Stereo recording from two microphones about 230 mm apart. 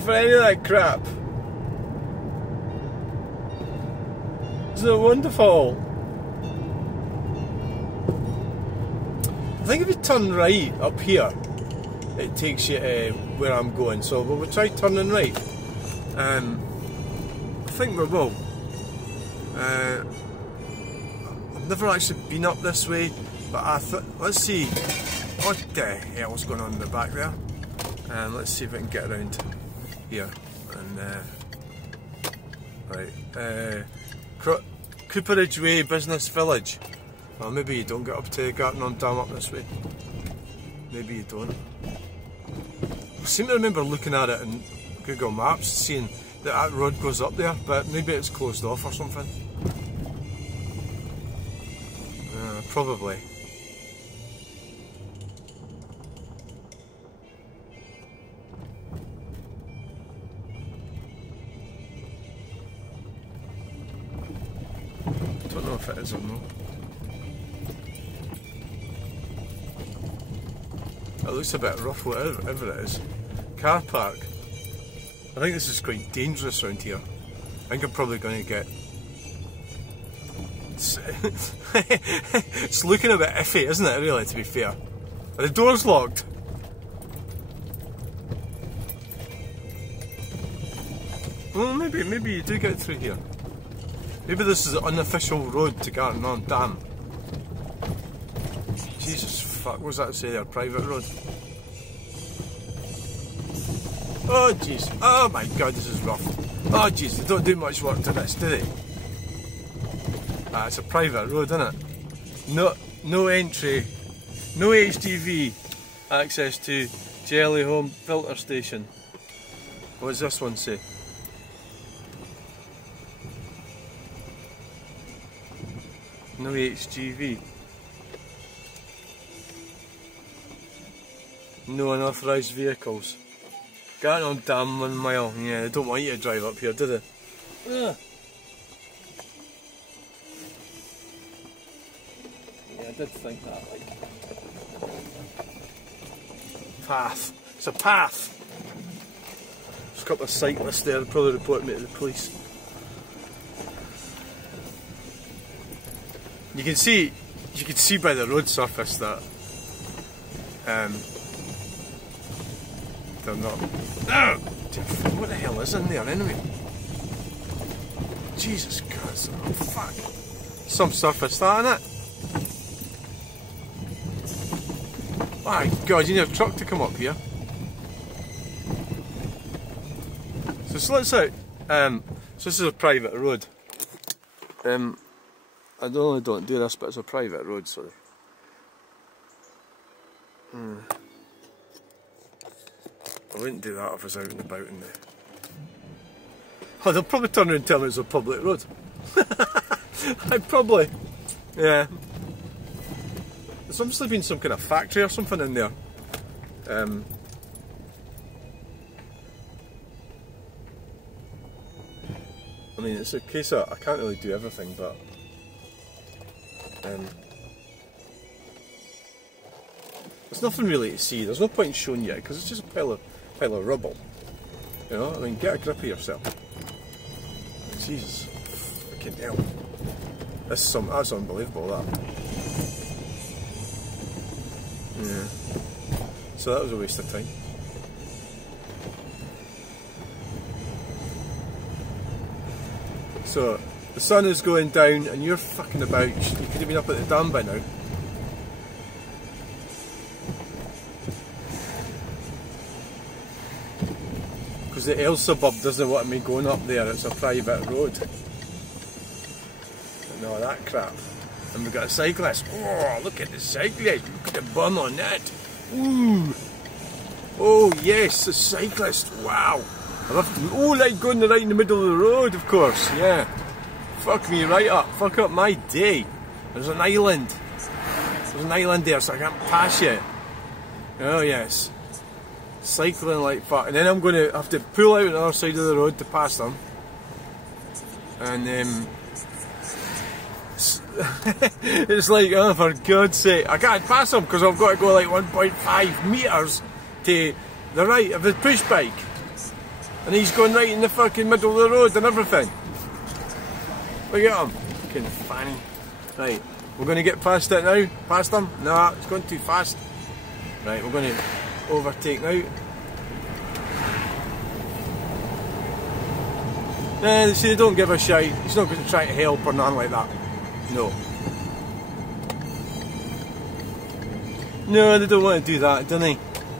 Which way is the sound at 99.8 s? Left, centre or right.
Centre.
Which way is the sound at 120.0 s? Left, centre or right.
Centre.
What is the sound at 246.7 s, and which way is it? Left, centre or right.
Speech, centre.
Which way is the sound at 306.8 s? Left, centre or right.
Centre.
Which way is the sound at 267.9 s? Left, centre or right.
Centre.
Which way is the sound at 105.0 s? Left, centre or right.
Centre.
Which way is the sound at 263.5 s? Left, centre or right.
Centre.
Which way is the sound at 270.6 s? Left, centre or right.
Centre.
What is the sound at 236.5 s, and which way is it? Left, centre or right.
Speech, centre.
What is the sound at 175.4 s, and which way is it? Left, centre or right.
Speech, centre.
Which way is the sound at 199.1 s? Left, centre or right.
Right.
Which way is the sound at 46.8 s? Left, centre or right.
Centre.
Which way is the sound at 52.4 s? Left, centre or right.
Centre.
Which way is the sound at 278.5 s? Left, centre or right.
Centre.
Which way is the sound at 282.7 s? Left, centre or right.
Centre.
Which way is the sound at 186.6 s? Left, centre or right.
Centre.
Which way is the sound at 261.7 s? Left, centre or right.
Centre.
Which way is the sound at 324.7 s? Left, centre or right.
Centre.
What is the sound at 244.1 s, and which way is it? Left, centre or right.
Speech, centre.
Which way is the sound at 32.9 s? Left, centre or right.
Centre.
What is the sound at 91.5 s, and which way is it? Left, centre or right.
Speech, centre.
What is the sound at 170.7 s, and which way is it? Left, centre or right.
Speech, centre.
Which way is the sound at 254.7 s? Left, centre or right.
Centre.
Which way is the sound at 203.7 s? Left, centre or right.
Centre.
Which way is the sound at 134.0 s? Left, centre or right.
Centre.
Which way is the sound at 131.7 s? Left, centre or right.
Centre.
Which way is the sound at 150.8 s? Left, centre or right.
Centre.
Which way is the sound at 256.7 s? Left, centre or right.
Centre.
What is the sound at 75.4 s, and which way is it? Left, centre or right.
Speech, centre.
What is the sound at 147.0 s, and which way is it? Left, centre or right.
Speech, centre.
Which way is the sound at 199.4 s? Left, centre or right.
Centre.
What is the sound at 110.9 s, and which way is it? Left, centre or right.
Speech, centre.